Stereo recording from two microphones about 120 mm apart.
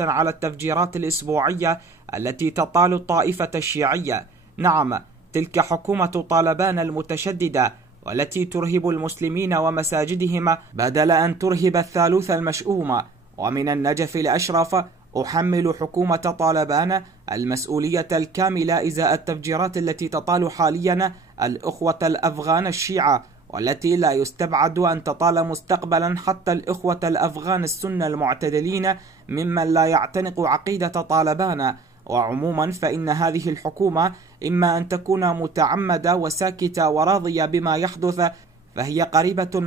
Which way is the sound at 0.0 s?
25° right (ahead or behind).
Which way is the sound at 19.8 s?
25° right (ahead or behind).